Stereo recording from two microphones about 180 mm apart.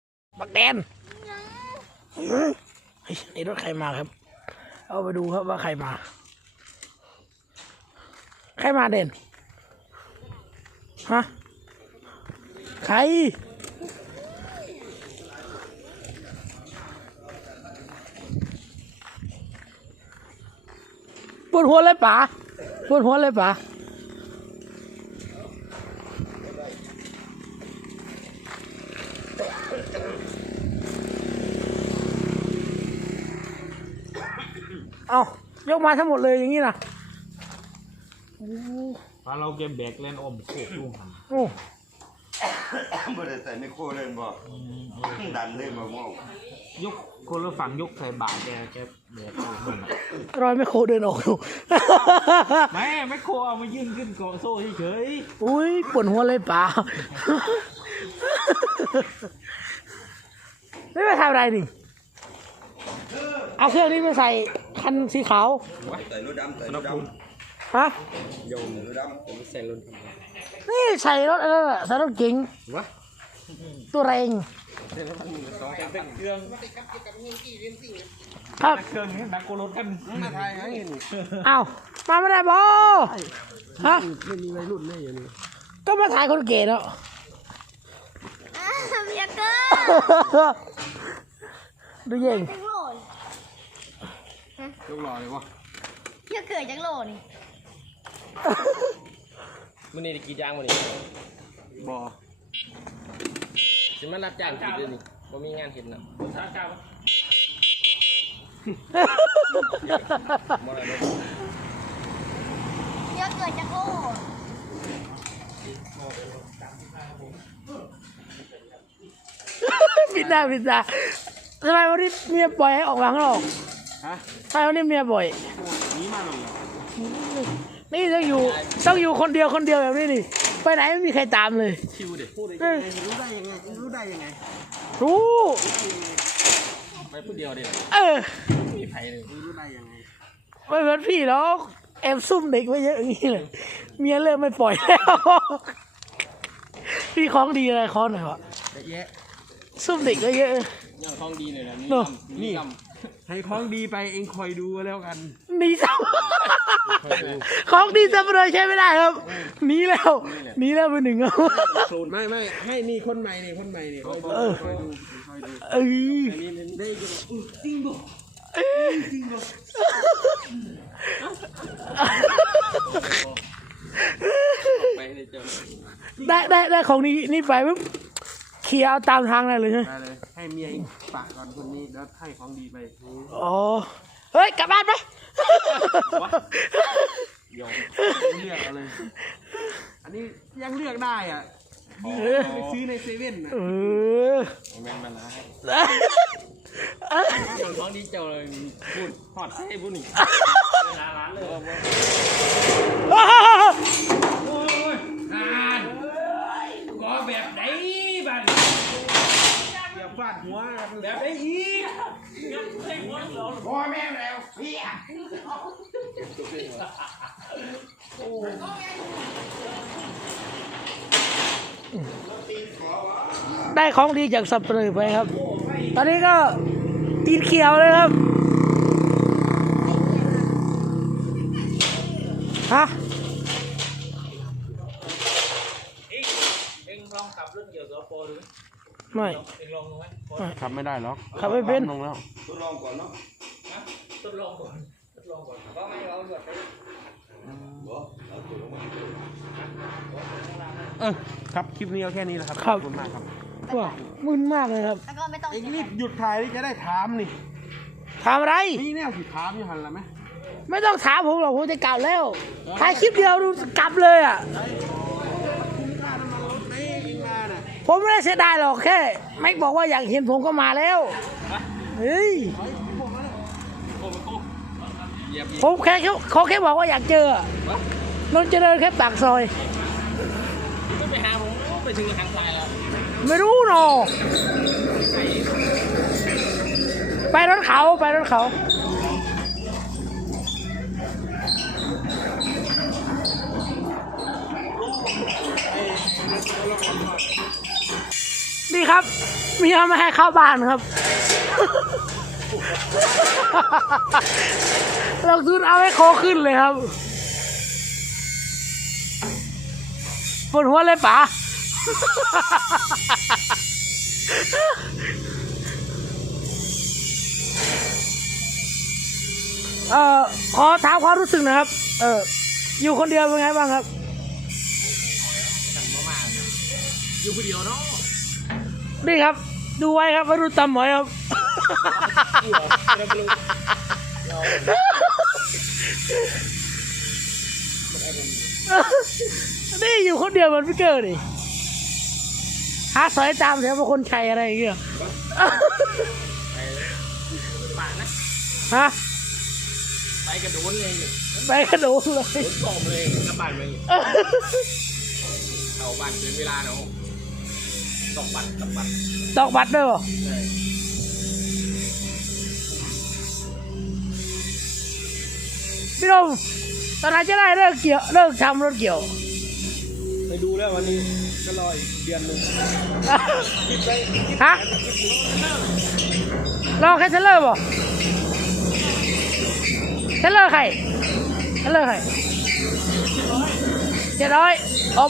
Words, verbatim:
บักแดนนี่รถใครมาครับเอาไปดูครับว่าใครมาใครมาเด่นฮะใครปวดหัวเลยป๋าปวดหัวเลยป๋าเอายกมาทั้งหมดเลยอย่างนี้นะปลาเราเก็บแบกเล่นอมโคกลูกหันโอ้ไม่ได้ใส่ในโคเล่นบ่ดันเลยบ่งอยกคนละฝั่งยกใส่บาทแกแกแบกเอารอยไม่โคเดินออกดูไม่ไม่โคเอามายื่นขึ้นเกาะโซ่เฉยอุ้ยปวดหัวเลยป่าไม่ไปทำอะไรดิเอาเครื่องนี้ไปใส่คันสีขาวใส่รถดำใส่รถดำฮะโยมรถดำผมใส่รถนี่ใส่รถอะไรใส่รถเก๋งวะตัวแรงครับเครื่องนี้นักโกรถกันมาไทยไงอ้าวมาไม่ได้บอฮะไม่มีวัยรุ่นเลยอย่างนี้ก็มาถ่ายคนเก๋เนาะเมียเก้อดูยิงจังหล่อเลยวะเที่ยวเกิดจังหล่อนี่มันนี่กี่จางมันนี่บ่จะมารับจ้างกี่เดือนนี่บ่มีงานเห็นนะช้าจ้าเที่ยวเกิดจังหล่อปิดหน้าปิดตาทำไมวันนี้เมียปล่อยให้ออกหลังหรอกฮะทำไมวันนี้เมียบ่อยนี่มาหรอนี่ต้องอยู่ต้องอยู่คนเดียวคนเดียวแบบนี้นี่ไปไหนไม่มีใครตามเลยชิวเด็กพูดได้รู้ได้ยังไงรู้ได้ยังไงรู้ไปพูดเดียวเด็กเออมีใครเลยรู้ได้ยังไงไม่เหมือนพี่หรอกแอบซุ่มเด็กไว้เยอะอย่างนี้เลยเมียเริ่มไม่ปล่อยแล้วพี่ของดีอะไรค้อนหน่อยวะเยอะซุ่มเด็กไว้เยอะอย่างของดีเลยนะนี่ให้ของดีไปเองคอยดูแล้วกันหนีซ้ำของดีซ้ำเลยใช่ไม่ได้ครับหนีแล้วหนีแล้วไปหนึ่งเอาไม่ไม่ให้นี่คนใหม่นี่คนใหม่นี่คอยดูคอยดูคอยดูเอ้ยได้จริงบ่จริงบ่ได้ได้ได้ของนี้นี่ไปปุ๊บเขี่ยเอาตามทางได้เลยใช่ไหมได้เลยให้เมียเองปากก่อนคนนี้แล้วให้ของดีไปอ๋อเฮ้ยกลับบ้านไปยอมเลือกอะไรอันนี้ยังเลือกได้อ่ะดีไปซื้อในเซเว่นนะเออแม่นมานะ คนท้องดีเจ้าเลยพูดหอดให้พูดนี่ร้านร้านเลยโอ้ยทานก็แบบไหนบ้านอย่าฟาดหัวแบบไหนอีกพ่อแม่แล้วเพี้ยโอ้ได้ของดีจากสับเปลือยไปครับตอนนี้ก็ตีนเขียวเลยครับฮะเอ็งลองขับรถเกี่ยวกับโปรดูไม่เอ็งลองดูไหมขับไม่ได้หรอกขับไม่เป็นลงแล้วทดลองก่อนเนาะทดลองก่อนทดลองก่อนก็ไม่เอาหยดไปเออครับคลิปนี้เอาแค่นี้แหละครับขอบคุณมากครับว้ามึนมากเลยครับเอ็งรีบหยุดถ่ายนี่จะได้ถามนี่ถามอะไรนี่เนี่ยสิถามอยู่หันละไหมไม่ต้องถามผมหรอกผมจะกลับแล้วถ่ายคลิปเดียวดูกลับเลยอ่ะผมไม่ได้เสียดายหรอกแค่ไม่บอกว่าอยากเห็นผมก็มาแล้วเฮ้ยผมแค่เขาแค่บอกว่าอยากเจอน้องจะเดินแค่ปากซอยไม่ไปหาผมไปถึงทางซ้ายแล้วไม่รู้หนอไปรถเขาไปรถเขานี่ครับเมียไม่ให้เข้าบ้านครับเราซูนเอาให้โคขึ้นเลยครับปวดหัวเลยป๋าเอ่อขอถามความรู้สึกนะครับเอออยู่คนเดียวเป็นไงบ้างครับอยู่คนเดียวเนาะนี่ครับดูไว้ครับว่าดูตำหมอยครับนี่อยู่คนเดียวมันพี่เกิดดิหาสอยตามแถวพวกคนชัยอะไรอย่างเงี้ยฮะไปกระโดดเลยไปกระโดดเลยตอมเลยกระบาดเลยเอาบัตรเป็นเวลาเนาะตอกบัตรตอกบัตรตอกบัตรด้วยเหรอพี่น้องตอนไหนจะได้เลิกเกี่ยวเลิกทำรถเกี่ยวไปดูแล้ววันนี้ก็รออีกเดือนหนึ่งฮะรอแค่เทเลอร์บ่เทเลอร์ใครเทเลอร์ใครเจ็ดร้อย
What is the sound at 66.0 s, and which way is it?
A man's voice, 60° left (ahead or behind).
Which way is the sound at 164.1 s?
15° right (ahead or behind).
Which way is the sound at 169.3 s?
20° right (ahead or behind).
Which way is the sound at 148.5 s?
20° right (ahead or behind).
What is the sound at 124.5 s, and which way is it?
Speech, 10° right (ahead or behind).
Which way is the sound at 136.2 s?
55° left (ahead or behind).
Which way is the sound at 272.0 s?
15° right (ahead or behind).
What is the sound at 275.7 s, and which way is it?
Speech, 10° right (ahead or behind).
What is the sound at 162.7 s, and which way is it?
Speech, 40° right (ahead or behind).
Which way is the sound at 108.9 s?
10° right (ahead or behind).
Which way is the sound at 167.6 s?
55° right (ahead or behind).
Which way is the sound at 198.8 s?
10° right (ahead or behind).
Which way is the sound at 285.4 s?
60° left (ahead or behind).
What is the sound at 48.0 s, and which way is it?
Speech, 20° left (ahead or behind).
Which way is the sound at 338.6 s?
5° right (ahead or behind).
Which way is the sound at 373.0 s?
Centre (ahead or behind).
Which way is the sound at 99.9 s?
40° left (ahead or behind).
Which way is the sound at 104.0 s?
65° left (ahead or behind).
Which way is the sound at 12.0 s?
10° right (ahead or behind).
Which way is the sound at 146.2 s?
5° right (ahead or behind).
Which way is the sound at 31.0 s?
45° left (ahead or behind).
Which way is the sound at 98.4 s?
15° right (ahead or behind).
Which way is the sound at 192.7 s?
45° right (ahead or behind).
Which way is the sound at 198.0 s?
55° left (ahead or behind).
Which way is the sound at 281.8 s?
35° left (ahead or behind).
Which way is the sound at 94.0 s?
10° right (ahead or behind).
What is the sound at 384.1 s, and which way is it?
Speech, 5° right (ahead or behind).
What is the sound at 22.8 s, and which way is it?
Speech, 25° right (ahead or behind).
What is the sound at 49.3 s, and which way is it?
A woman's voice, 25° right (ahead or behind).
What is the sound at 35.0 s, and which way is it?
Speech, 15° right (ahead or behind).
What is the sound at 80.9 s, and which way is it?
Speech, 60° right (ahead or behind).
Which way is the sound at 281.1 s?
35° left (ahead or behind).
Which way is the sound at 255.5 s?
20° left (ahead or behind).